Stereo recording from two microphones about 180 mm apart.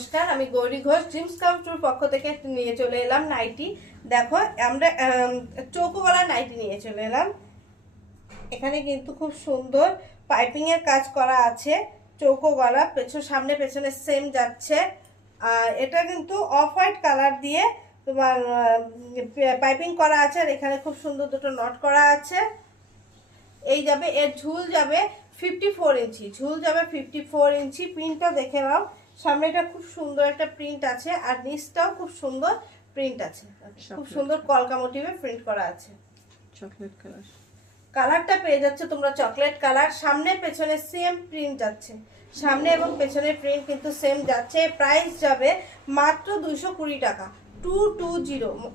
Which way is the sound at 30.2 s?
20° left (ahead or behind).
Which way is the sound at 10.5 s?
15° left (ahead or behind).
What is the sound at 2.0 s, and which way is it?
A woman's voice, 20° left (ahead or behind).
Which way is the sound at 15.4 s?
20° left (ahead or behind).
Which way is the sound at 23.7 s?
20° left (ahead or behind).